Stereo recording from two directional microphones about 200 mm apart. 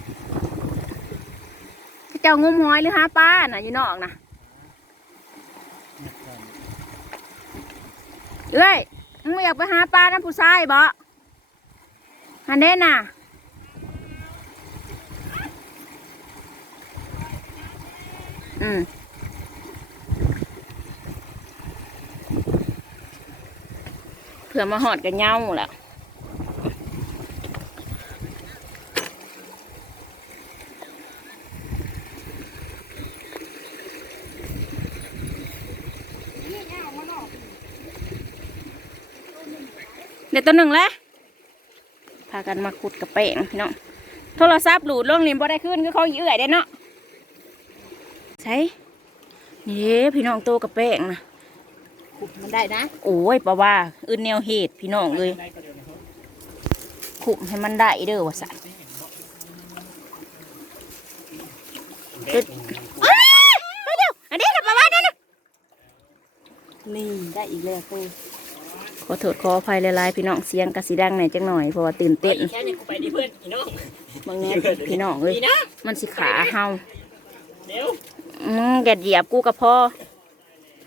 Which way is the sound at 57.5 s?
Centre (ahead or behind).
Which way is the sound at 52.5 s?
45° left (ahead or behind).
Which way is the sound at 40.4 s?
Centre (ahead or behind).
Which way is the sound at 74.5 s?
30° left (ahead or behind).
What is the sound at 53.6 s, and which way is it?
Speech, centre (ahead or behind).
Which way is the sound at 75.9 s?
15° left (ahead or behind).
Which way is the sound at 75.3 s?
30° left (ahead or behind).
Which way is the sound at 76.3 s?
Centre (ahead or behind).